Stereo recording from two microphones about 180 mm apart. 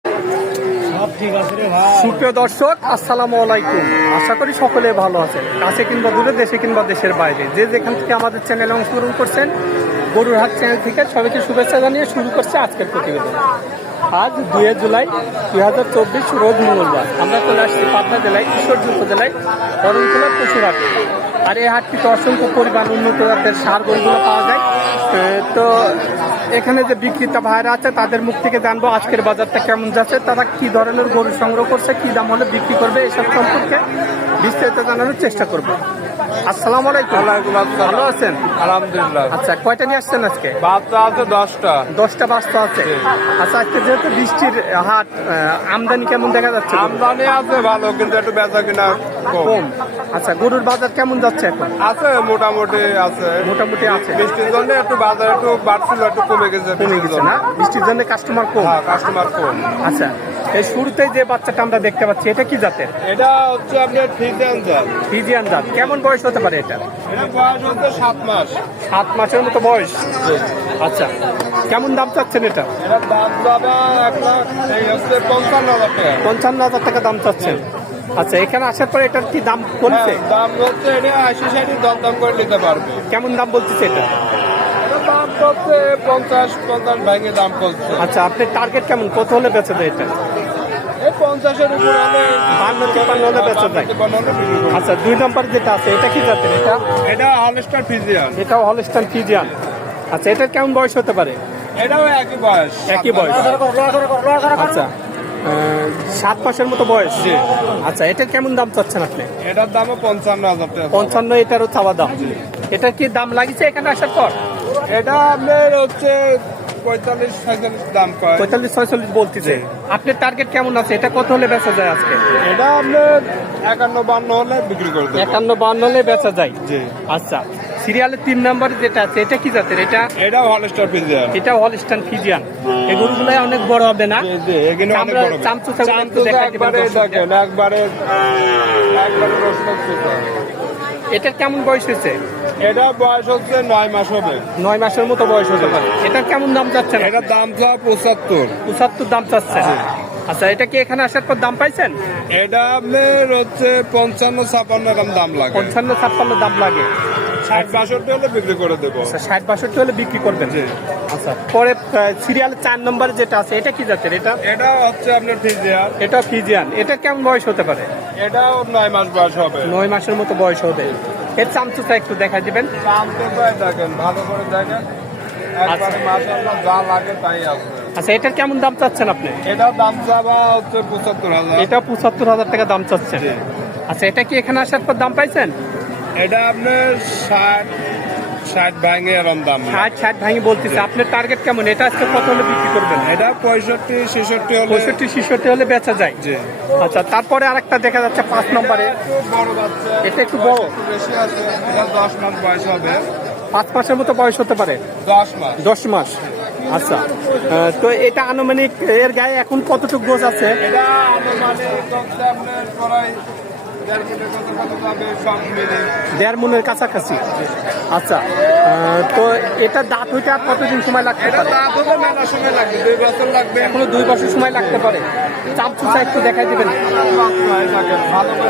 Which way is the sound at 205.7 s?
15° right (ahead or behind).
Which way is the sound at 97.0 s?
55° right (ahead or behind).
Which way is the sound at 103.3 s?
10° left (ahead or behind).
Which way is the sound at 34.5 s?
15° right (ahead or behind).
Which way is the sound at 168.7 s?
40° right (ahead or behind).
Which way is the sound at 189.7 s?
10° right (ahead or behind).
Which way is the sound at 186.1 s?
55° right (ahead or behind).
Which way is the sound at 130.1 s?
35° right (ahead or behind).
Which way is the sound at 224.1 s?
15° right (ahead or behind).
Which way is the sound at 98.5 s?
10° right (ahead or behind).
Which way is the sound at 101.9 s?
35° right (ahead or behind).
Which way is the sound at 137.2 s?
30° right (ahead or behind).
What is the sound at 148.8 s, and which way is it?
Speech, 5° right (ahead or behind).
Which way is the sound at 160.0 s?
20° right (ahead or behind).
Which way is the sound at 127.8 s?
10° right (ahead or behind).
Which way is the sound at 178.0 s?
5° right (ahead or behind).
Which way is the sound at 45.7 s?
15° right (ahead or behind).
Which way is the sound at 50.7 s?
20° right (ahead or behind).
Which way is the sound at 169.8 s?
15° right (ahead or behind).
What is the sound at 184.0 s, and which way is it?
Speech, 5° right (ahead or behind).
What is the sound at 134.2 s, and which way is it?
Speech, 35° right (ahead or behind).